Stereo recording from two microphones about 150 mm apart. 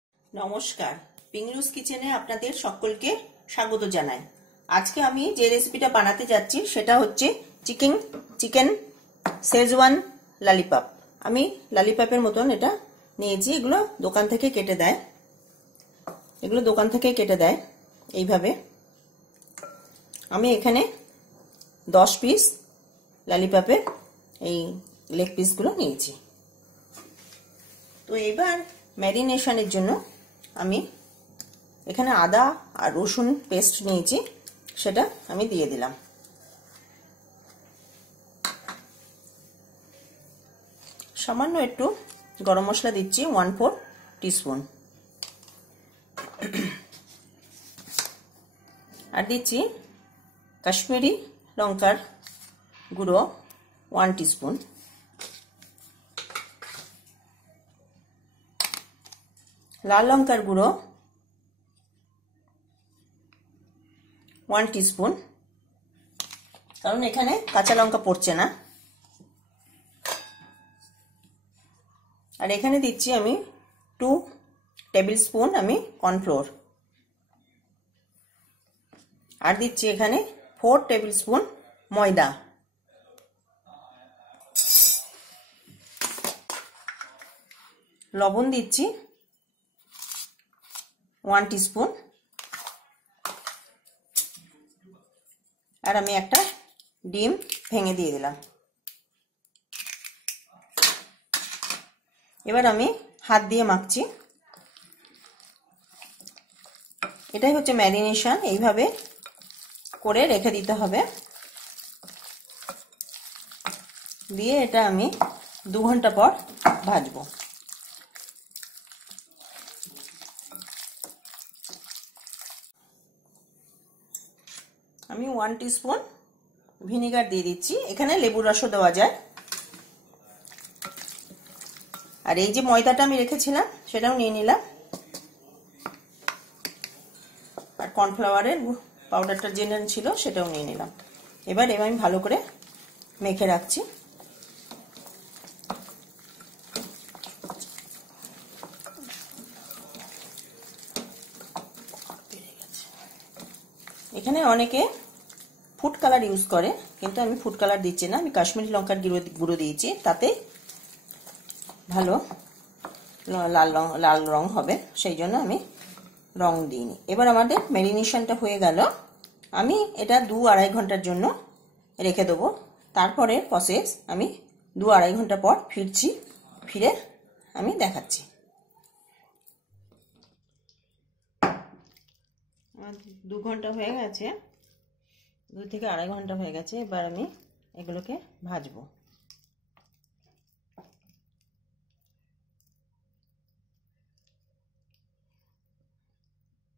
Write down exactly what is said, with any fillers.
নমস্কার, পিংলুস কিচেনে আপনাদের সকলকে স্বাগত জানাই। আজকে আমি যে রেসিপিটা বানাতে যাচ্ছি সেটা হচ্ছে চিকেন চিকেন শেজওয়ান ললিপপ। আমি ললিপপের মতন এটা নিয়েছি, এগুলো দোকান থেকে কেটে দেয়, এগুলো দোকান থেকে কেটে দেয় এইভাবে। আমি এখানে দশ পিস ললিপপের এই লেগ পিসগুলো নিয়েছি। তো এবার ম্যারিনেশনের জন্য আমি এখানে আদা আর রসুন পেস্ট নিয়েছি, সেটা আমি দিয়ে দিলাম। সামান্য একটু গরম মশলা দিচ্ছি, ওয়ান ফোর টিস্পুন, আর দিচ্ছি কাশ্মীরি লঙ্কার গুঁড়ো ওয়ান টিস্পুন, লাল লঙ্কার গুঁড়ো ওয়ান টিস্পুন, কারণ এখানে কাঁচা লঙ্কা পড়ছে না। আর এখানে দিচ্ছি আমি টু টেবিল স্পুন আমি কর্নফ্লোর, আর দিচ্ছি এখানে ফোর টেবিল স্পুন ময়দা। লবণ দিচ্ছি ওয়ান টিস্পুন, আর আমি একটা ডিম ভেঙে দিয়ে দিলাম। এবার আমি হাত দিয়ে মাখছি। এটাই হচ্ছে ম্যারিনেশন, এইভাবে করে রেখে দিতে হবে। দিয়ে এটা আমি দু ঘন্টা পর ভাজবো। আমি ওয়ান টিস্পুন ভিনিগার দিয়ে দিচ্ছি, এখানে লেবুর রসও দেওয়া যায়। আর এই যে ময়দাটা আমি রেখেছিলাম সেটাও নিয়ে নিলাম, আর কর্নফ্লাওয়ারের পাউডারটা যেটা ছিল সেটাও নিয়ে নিলাম। এবার এবার আমি ভালো করে মেখে রাখছি। এখানে অনেকে ফুড কালার ইউজ করে, কিন্তু আমি ফুড কালার দিচ্ছি না, আমি কাশ্মীরি লঙ্কার গুঁড়ো দিয়েছি, তাতে ভালো লাল রং লাল রং হবে, সেই জন্য আমি রং দিইনি। এবার আমাদের ম্যারিনেশনটা হয়ে গেল। আমি এটা দু আড়াই ঘন্টার জন্য রেখে দেবো। তারপরে প্রসেস আমি দু আড়াই ঘন্টা পর ফিরছি, ফিরে আমি দেখাচ্ছি। দু ঘন্টা হয়ে গেছে, দু থেকে আড়াই ঘন্টা হয়ে গেছে। এবার আমি এগুলোকে ভাজবো।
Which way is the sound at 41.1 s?
25° left (ahead or behind).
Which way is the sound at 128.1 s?
15° left (ahead or behind).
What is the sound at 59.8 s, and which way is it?
Speech, 30° left (ahead or behind).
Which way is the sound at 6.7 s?
20° left (ahead or behind).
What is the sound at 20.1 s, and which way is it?
Speech, 40° left (ahead or behind).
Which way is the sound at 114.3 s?
10° left (ahead or behind).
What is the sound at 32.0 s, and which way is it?
Speech, 25° left (ahead or behind).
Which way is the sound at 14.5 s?
50° left (ahead or behind).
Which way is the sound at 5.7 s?
50° left (ahead or behind).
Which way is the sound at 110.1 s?
10° left (ahead or behind).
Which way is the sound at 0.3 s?
40° left (ahead or behind).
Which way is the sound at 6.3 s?
40° left (ahead or behind).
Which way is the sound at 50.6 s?
30° left (ahead or behind).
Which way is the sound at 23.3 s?
40° left (ahead or behind).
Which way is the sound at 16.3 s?
35° left (ahead or behind).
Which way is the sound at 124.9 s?
15° left (ahead or behind).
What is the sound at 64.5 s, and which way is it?
Speech, 10° left (ahead or behind).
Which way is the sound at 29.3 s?
30° left (ahead or behind).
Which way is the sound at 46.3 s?
Centre (ahead or behind).